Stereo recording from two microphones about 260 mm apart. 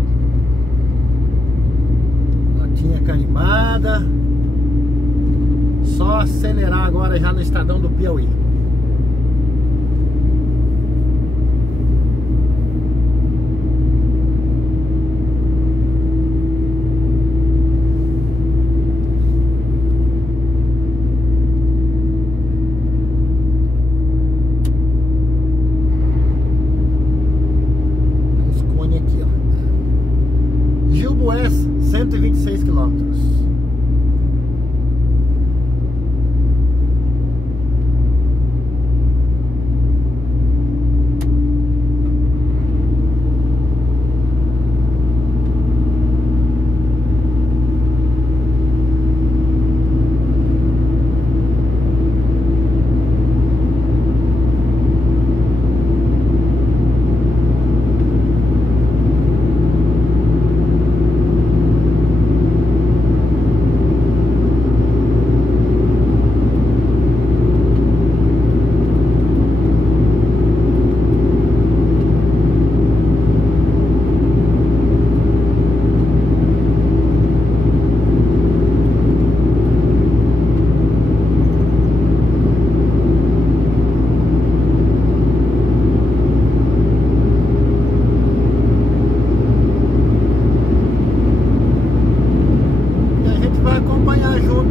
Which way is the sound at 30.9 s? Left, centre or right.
Centre.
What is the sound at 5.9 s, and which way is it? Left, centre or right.
Speech, centre.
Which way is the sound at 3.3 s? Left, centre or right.
Centre.